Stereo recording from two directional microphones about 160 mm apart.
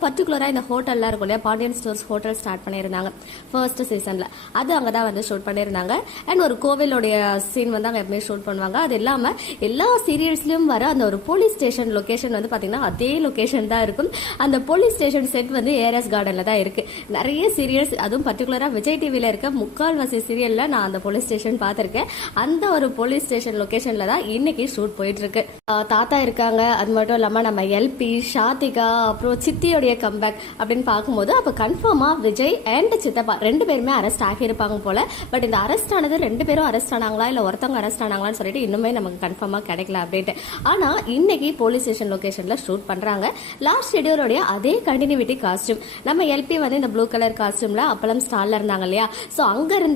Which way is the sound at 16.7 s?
35° left (ahead or behind).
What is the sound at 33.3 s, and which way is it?
A woman's voice, 35° left (ahead or behind).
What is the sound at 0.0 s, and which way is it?
A woman's voice, 35° left (ahead or behind).